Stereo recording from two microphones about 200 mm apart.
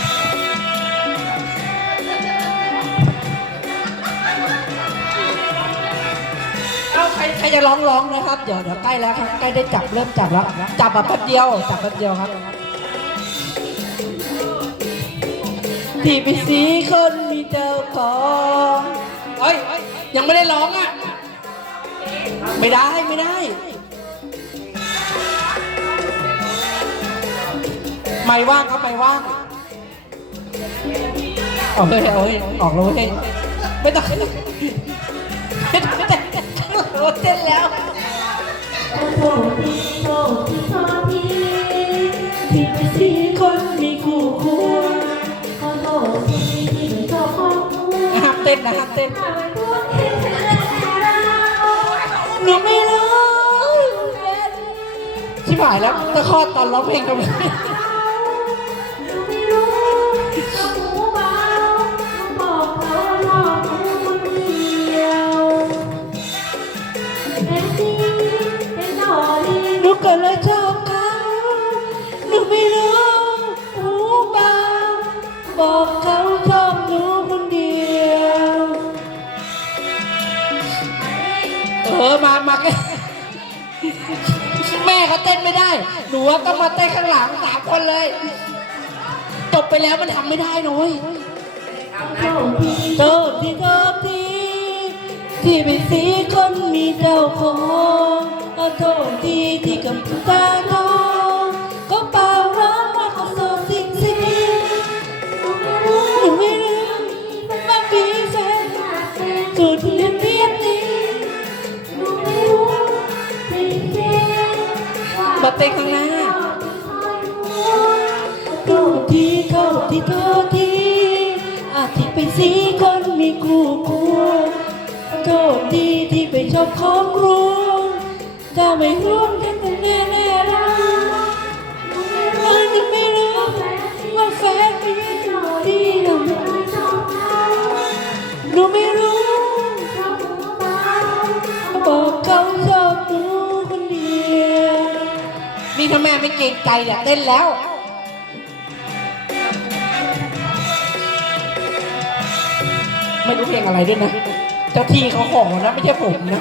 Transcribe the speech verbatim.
เอาใครใครจะร้องร้องนะครับเดี๋ยวเดี๋ยวใกล้แล้วครับใกล้ได้จับเริ่มจับแล้วจับแบบแป๊บเดียวจับแป๊บเดียวครับที่ไปสีคนมีเจ้าของเฮ้ยยังไม่ได้ร้องอ่ะไม่ได้ไม่ได้ไม่ว่างครับไม่ว่างโอ้ยโอ้ยออกแล้วเฮ้ยไม่ต้องไม่ต้องเต้นแล้วที่ไปสีคนมีคู่ควรห้ามเต้นนะห้ามเต้นหนูไม่รู้ชิบหายแล้วตะคอดตอนร้องเพลงกันเลยหนูก็เลยชอบเขาหนูไม่รู้หูเบาบอกเขาชอบหนูคนเดียวเออมามาแม่เขาเต้นไม่ได้หนูต้องมาเต้นข้างหลังสามคนเลยจบไปแล้วมันทำไม่ได้น้อยเติมที่เติมที่ที่เป็นสีคนมีเจ้าของเอาโทษที่ที่กับตาทองก็เปล่าร้องว่าเขาโสดจริงสิหนูไม่รู้ว่ามีแฟนจุดเรียนเรียนนี้หนูไม่รู้มาเต้นข้างหน้าดูที่เขาที่เธอที่อาทิตย์เป็นสีคนมีคู่คู่โทษดีที่ไปชอบของรู้ถ้าไม่รู้กันจะแน่แน่รักมันไม่รู้ว่าแฟนเป็นดีหรือไม่หนูไม่รู้บอกเขาชอบหนูคนเดียวนี่ถ้าแม่ไม่เก่งใจเนี่ยเต้นแล้วไม่รู้เพลงอะไรด้วยนะเจ้าที่เขาขอนะไม่ใช่ผมนะ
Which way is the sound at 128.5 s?
25° left (ahead or behind).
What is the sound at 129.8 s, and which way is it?
Child singing, 25° left (ahead or behind).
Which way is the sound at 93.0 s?
25° left (ahead or behind).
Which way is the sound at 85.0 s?
25° left (ahead or behind).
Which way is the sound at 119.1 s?
25° left (ahead or behind).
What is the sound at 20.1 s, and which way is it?
Speech, 25° left (ahead or behind).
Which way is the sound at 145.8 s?
25° left (ahead or behind).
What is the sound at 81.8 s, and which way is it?
Music, 25° left (ahead or behind).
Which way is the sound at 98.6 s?
25° left (ahead or behind).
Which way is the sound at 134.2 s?
25° left (ahead or behind).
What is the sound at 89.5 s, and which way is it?
A woman's voice, 25° left (ahead or behind).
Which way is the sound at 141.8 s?
25° left (ahead or behind).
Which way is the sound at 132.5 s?
25° left (ahead or behind).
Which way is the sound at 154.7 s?
30° left (ahead or behind).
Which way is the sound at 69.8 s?
25° left (ahead or behind).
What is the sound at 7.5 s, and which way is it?
Speech, 25° left (ahead or behind).